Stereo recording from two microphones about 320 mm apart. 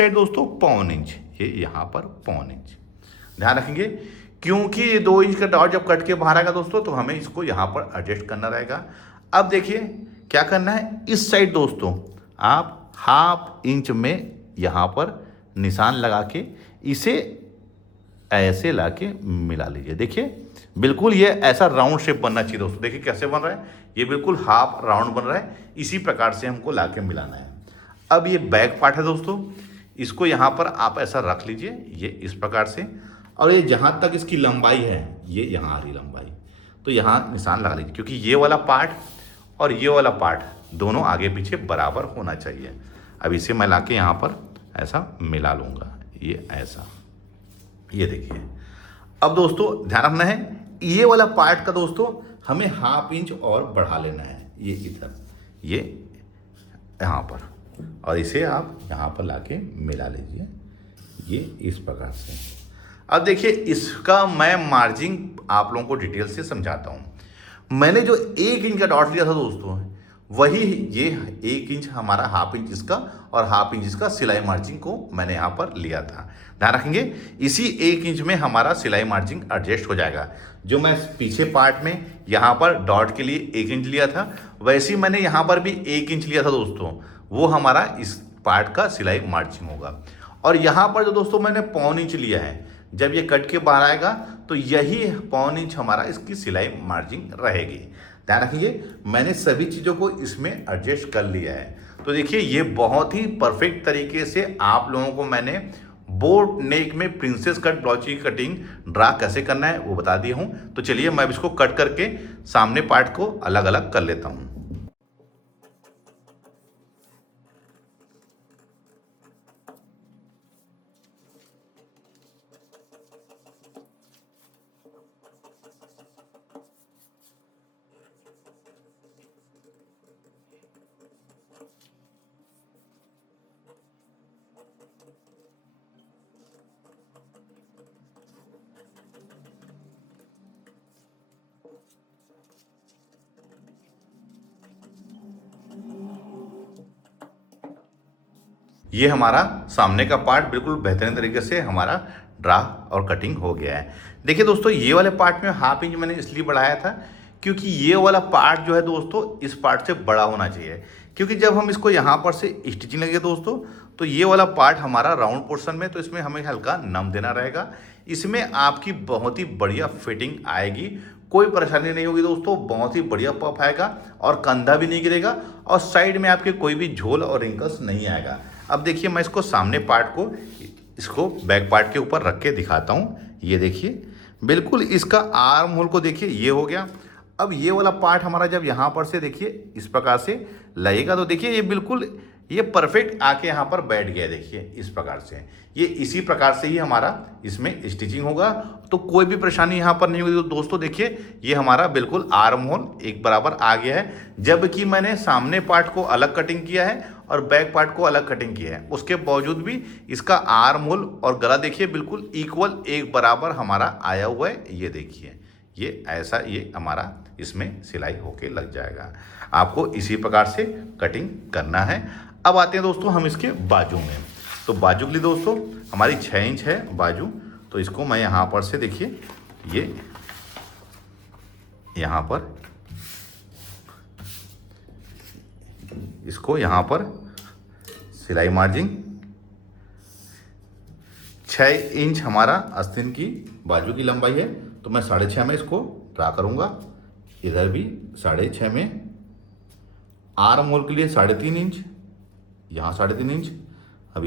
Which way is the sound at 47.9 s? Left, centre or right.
Centre.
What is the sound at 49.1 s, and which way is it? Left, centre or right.
A man's voice, centre.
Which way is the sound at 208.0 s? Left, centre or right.
Centre.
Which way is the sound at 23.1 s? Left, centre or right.
Centre.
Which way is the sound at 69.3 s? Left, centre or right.
Centre.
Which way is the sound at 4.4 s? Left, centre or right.
Centre.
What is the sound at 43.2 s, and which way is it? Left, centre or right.
Speech, centre.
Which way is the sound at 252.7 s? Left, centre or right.
Centre.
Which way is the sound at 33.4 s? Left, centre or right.
Centre.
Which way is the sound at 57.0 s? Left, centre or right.
Centre.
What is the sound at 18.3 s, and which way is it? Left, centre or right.
Speech, centre.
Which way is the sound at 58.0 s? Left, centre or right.
Centre.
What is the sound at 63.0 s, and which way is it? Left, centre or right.
A man's voice, centre.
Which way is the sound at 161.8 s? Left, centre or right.
Centre.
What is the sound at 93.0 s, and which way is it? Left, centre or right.
A man's voice, centre.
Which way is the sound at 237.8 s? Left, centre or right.
Centre.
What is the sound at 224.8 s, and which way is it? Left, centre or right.
Speech, centre.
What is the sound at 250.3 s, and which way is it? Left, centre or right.
Speech, centre.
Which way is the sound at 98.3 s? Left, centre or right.
Centre.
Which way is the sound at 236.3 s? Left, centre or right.
Centre.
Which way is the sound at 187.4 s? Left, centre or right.
Centre.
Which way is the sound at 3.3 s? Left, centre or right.
Centre.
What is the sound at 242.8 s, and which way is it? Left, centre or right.
Speech, centre.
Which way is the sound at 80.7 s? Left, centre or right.
Centre.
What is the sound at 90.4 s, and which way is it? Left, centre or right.
A man's voice, centre.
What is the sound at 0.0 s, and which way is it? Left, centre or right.
Speech, left.